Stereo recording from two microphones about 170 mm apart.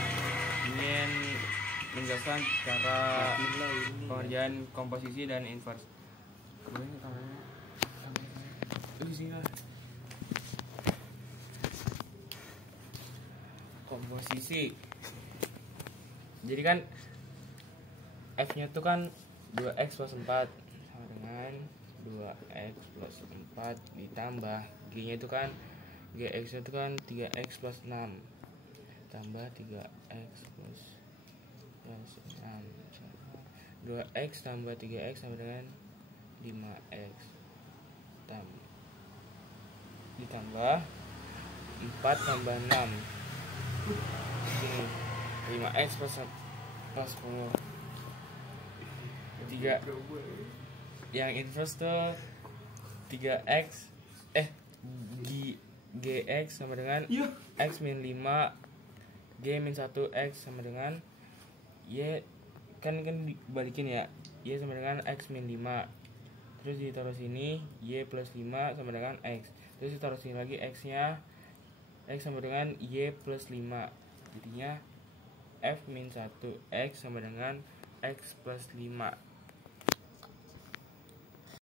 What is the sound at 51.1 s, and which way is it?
Speech, 55° right (ahead or behind).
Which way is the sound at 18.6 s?
45° right (ahead or behind).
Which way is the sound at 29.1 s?
55° right (ahead or behind).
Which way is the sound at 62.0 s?
50° right (ahead or behind).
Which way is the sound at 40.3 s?
45° right (ahead or behind).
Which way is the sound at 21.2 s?
50° right (ahead or behind).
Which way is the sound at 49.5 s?
55° right (ahead or behind).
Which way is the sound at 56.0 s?
60° right (ahead or behind).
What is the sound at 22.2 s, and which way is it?
Speech, 50° right (ahead or behind).